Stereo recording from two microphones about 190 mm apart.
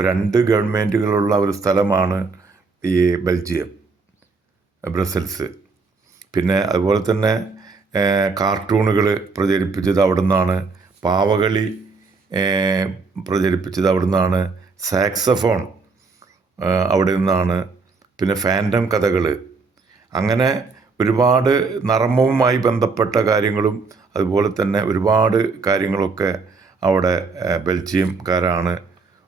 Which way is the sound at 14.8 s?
20° right (ahead or behind).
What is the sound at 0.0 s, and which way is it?
Speech, 20° right (ahead or behind).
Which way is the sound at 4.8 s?
15° right (ahead or behind).